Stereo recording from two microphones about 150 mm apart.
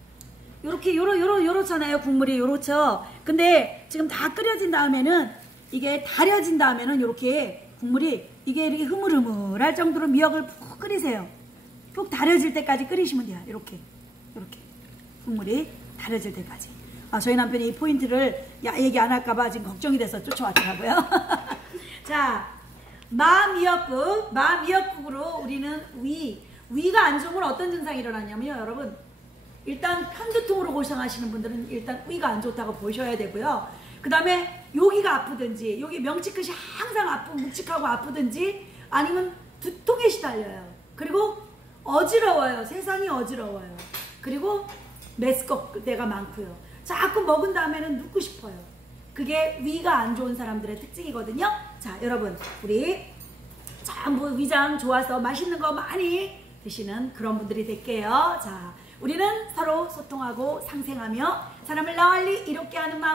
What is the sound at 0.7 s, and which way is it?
A woman's voice, centre (ahead or behind).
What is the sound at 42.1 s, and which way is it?
A woman's voice, 5° right (ahead or behind).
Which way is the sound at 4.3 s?
15° left (ahead or behind).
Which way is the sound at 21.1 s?
10° left (ahead or behind).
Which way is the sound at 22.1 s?
Centre (ahead or behind).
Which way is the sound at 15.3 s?
20° left (ahead or behind).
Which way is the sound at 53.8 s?
5° right (ahead or behind).